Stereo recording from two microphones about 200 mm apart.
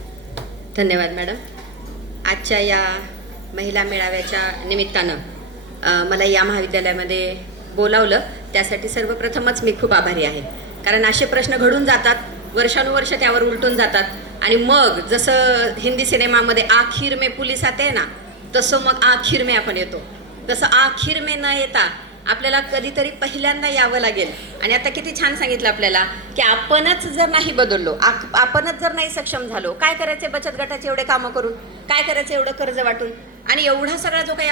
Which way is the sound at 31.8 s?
25° right (ahead or behind).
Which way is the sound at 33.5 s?
50° right (ahead or behind).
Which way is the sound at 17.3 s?
65° right (ahead or behind).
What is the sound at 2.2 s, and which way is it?
A woman's voice, 65° right (ahead or behind).